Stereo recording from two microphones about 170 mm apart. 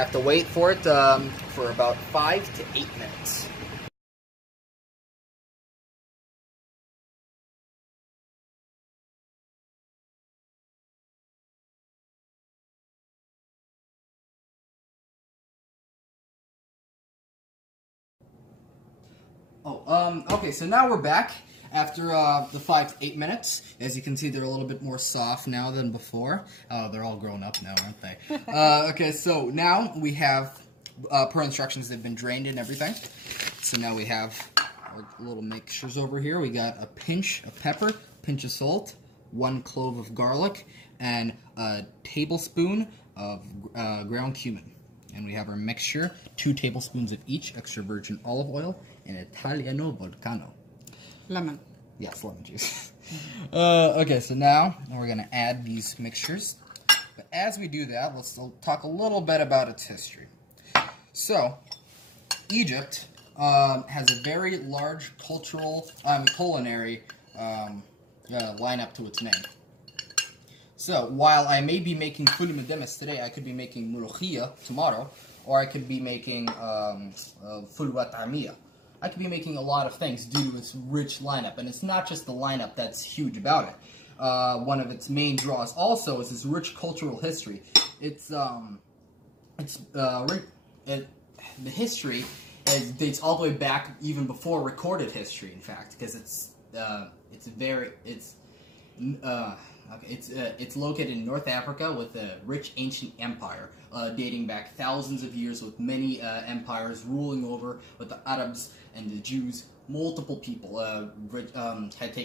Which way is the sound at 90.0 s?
15° left (ahead or behind).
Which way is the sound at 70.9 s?
40° left (ahead or behind).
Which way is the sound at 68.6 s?
45° left (ahead or behind).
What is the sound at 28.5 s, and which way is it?
Speech, 60° left (ahead or behind).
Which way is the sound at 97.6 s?
20° left (ahead or behind).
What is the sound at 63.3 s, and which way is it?
Speech, 50° left (ahead or behind).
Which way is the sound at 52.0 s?
20° left (ahead or behind).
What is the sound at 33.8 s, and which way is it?
Speech, 65° left (ahead or behind).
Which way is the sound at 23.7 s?
45° left (ahead or behind).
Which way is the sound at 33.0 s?
55° right (ahead or behind).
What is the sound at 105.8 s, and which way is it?
Speech, 20° left (ahead or behind).